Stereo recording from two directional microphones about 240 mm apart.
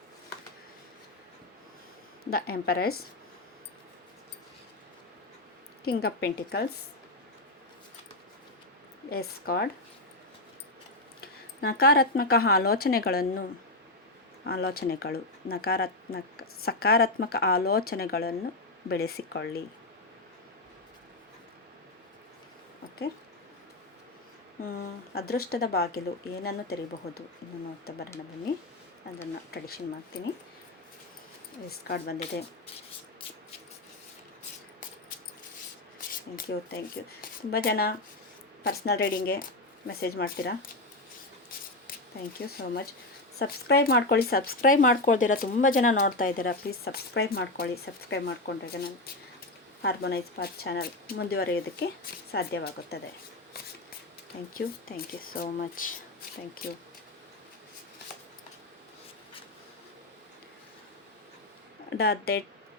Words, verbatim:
the Empress, King of Pentacles, S card. ನಕಾರಾತ್ಮಕ ಆಲೋಚನೆಗಳನ್ನು ಆಲೋಚನೆಗಳು ನಕಾರಾತ್ಮಕ ಸಕಾರಾತ್ಮಕ ಆಲೋಚನೆಗಳನ್ನು ಬೆಳೆಸಿಕೊಳ್ಳಿ. ಓಕೆ, ಅದೃಷ್ಟದ ಬಾಗಿಲು ಏನನ್ನು ತೆರೆಯಬಹುದು ಇನ್ನು ನೋಡ್ತಾ ಬರೋಣ ಬನ್ನಿ. ಅದನ್ನು ಪ್ರೆಡಿಕ್ಷನ್ ಮಾಡ್ತೀನಿ. ಎಸ್ ಕಾರ್ಡ್ ಬಂದಿದೆ. ಥ್ಯಾಂಕ್ ಯು ಥ್ಯಾಂಕ್ ಯು ತುಂಬ ಜನ ಪರ್ಸ್ನಲ್ ರೀಡಿಂಗ್ಗೆ ಮೆಸೇಜ್ ಮಾಡ್ತೀರಾ. Thank you so much. Subscribe ಮಾಡ್ಕೊಳ್ಳಿ. ಸಬ್ಸ್ಕ್ರೈಬ್ ಮಾಡ್ಕೊಳ್ತೀರಾ ತುಂಬ ಜನ ನೋಡ್ತಾ ಇದ್ದೀರಾ. ಪ್ಲೀಸ್ ಸಬ್ಸ್ಕ್ರೈಬ್ ಮಾಡ್ಕೊಳ್ಳಿ. ಸಬ್ಸ್ಕ್ರೈಬ್ ಮಾಡಿಕೊಂಡ್ರೆ ನಾನು ಹಾರ್ಮೋನೈಸ್ ಪಾತ್ ಚಾನಲ್ ಮುಂದುವರಿಯೋದಕ್ಕೆ ಸಾಧ್ಯವಾಗುತ್ತದೆ. Thank you thank you so much. Thank you. The death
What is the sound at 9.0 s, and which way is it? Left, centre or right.
Speech, left.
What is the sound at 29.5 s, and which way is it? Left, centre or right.
Speech, left.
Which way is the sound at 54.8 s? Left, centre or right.
Left.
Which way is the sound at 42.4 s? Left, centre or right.
Left.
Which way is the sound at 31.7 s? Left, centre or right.
Left.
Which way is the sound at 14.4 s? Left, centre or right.
Left.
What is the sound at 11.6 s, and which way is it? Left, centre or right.
Speech, left.